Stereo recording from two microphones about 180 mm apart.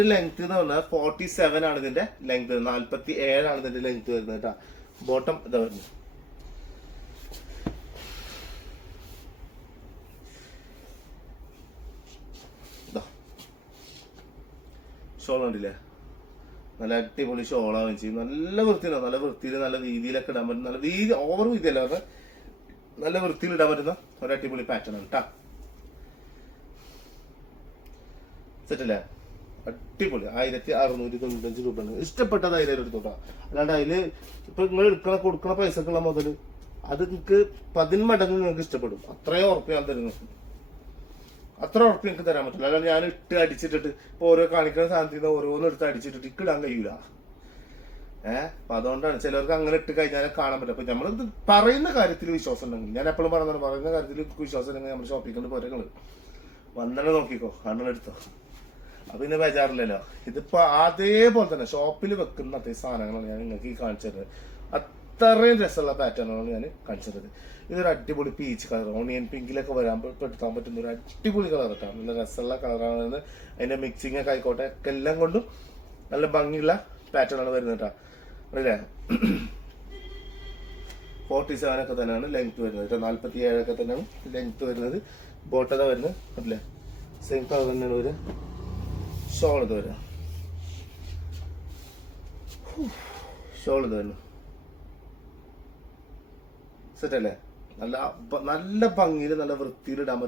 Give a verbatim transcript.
Length എന്ന് പറഞ്ഞാൽ forty seven ആണ് ഇതിന്റെ ലെങ്ത്, നാല്പത്തി ഏഴാണ് ഇതിന്റെ ലെങ്ത് വരുന്നത് കേട്ടോ. ബോട്ടം ഇതാ വരുന്നത്. ഷോൾ കണ്ടില്ലേ, നല്ല അടിപൊളി ഷോളാവും ചെയ്യും. നല്ല വൃത്തിയിലാണ്, നല്ല വൃത്തിയിൽ നല്ല രീതിയിലൊക്കെ ഇടാൻ പറ്റും. നല്ല വീതി ഓവർ വീതിയല്ല, നല്ല വൃത്തിയിൽ ഇടാൻ പറ്റുന്ന ഒരു അടിപൊളി പാറ്റേൺ ആണ് കേട്ടോ. സെറ്റല്ലേ, അടിപൊളി. ആയിരത്തി അറുന്നൂറ്റി തൊണ്ണൂറ്റഞ്ച് രൂപയാണ്. ഇഷ്ടപ്പെട്ടത് അതിലും എടുത്തോട്ടാ. അല്ലാണ്ട് അതില് ഇപ്പൊ നിങ്ങൾ എടുക്കണ കൊടുക്കണ പൈസക്കുള്ള മുതല് അത് നിങ്ങൾക്ക് പതിന്മടങ്ങ് നിങ്ങൾക്ക് ഇഷ്ടപ്പെടും. അത്രയും ഉറപ്പ് ഞാൻ തരുന്നു, അത്ര ഉറപ്പ് എനിക്ക് തരാൻ പറ്റില്ല. അല്ലാണ്ട് ഞാൻ ഇട്ട് അടിച്ചിട്ടിട്ട് ഇപ്പൊ ഓരോ കാണിക്കുന്ന സാധനത്തിൽ ഓരോന്നും എടുത്ത് അടിച്ചിട്ടിട്ട് ഇക്കിടാൻ കഴിയൂല. ഏഹ് അപ്പൊ അതുകൊണ്ടാണ് ചിലർക്ക് അങ്ങനെ ഇട്ട് കഴിഞ്ഞാൽ കാണാൻ പറ്റും. അപ്പൊ നമ്മൾ പറയുന്ന കാര്യത്തിൽ വിശ്വാസം ഉണ്ടെങ്കിൽ, ഞാൻ എപ്പോഴും പറഞ്ഞാൽ പറയുന്ന കാര്യത്തിൽ വിശ്വാസം ഉണ്ടെങ്കിൽ നമ്മൾ ഷോപ്പിൽ കൊണ്ട് പോരങ്ങള് വന്നെണ്ണം നോക്കിക്കോ, കണ്ണെണ്ണം എടുത്തോ, അപ്പൊ പിന്നെ ബേജാറില്ലല്ലോ. ഇതിപ്പോ അതേപോലെ തന്നെ ഷോപ്പിൽ വെക്കുന്ന അതേ സാധനങ്ങളാണ് ഞാൻ നിങ്ങൾക്ക് ഈ കാണിച്ചത്. അത്രയും രസമുള്ള പാറ്റേണാണ് ഞാൻ കാണിച്ചത്. ഇതൊരു അടിപൊളി പീച്ച് കളർ, ഓണിയൻ പിങ്കിലൊക്കെ വരാൻ പെടുത്താൻ പറ്റുന്ന ഒരു അടിപൊളി കളർ കേട്ടോ. നല്ല രസമുള്ള കളറാണ്. അതിന്റെ മിക്സിംഗ് ഒക്കെ ആയിക്കോട്ടെ ഒക്കെ എല്ലാം കൊണ്ടും നല്ല ഭംഗിയുള്ള പാറ്റേൺ ആണ് വരുന്നത് കേട്ടോ. അല്ലേ, ഫോർട്ടി സെവൻ ഒക്കെ തന്നെയാണ് ലെങ്ത് വരുന്നത് കേട്ടോ. നാല്പത്തി ഏഴൊക്കെ തന്നെയാണ് ലെങ്ത് വരുന്നത്. ബോട്ടത വരുന്നത് അല്ലേ, സെയിം കളർ തന്നെയാണ് ഒരു ഷോൾ ഇത് വരുന്നത്. ഷോൾ ഇത് വരുന്നത് സെറ്റ് അല്ലേ. നല്ല നല്ല ഭംഗിയിൽ നല്ല വൃത്തിയിൽ ഇടാൻ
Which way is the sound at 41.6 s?
15° left (ahead or behind).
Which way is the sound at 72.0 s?
15° left (ahead or behind).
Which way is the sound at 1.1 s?
15° left (ahead or behind).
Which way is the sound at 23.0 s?
15° left (ahead or behind).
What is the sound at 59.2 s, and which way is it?
Speech, 15° left (ahead or behind).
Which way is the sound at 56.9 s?
15° left (ahead or behind).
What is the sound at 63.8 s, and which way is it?
Speech, 15° left (ahead or behind).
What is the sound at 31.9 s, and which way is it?
Speech, 15° left (ahead or behind).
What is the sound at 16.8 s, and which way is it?
Speech, 15° left (ahead or behind).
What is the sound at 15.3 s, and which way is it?
Speech, 15° left (ahead or behind).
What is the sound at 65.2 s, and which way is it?
Speech, 15° left (ahead or behind).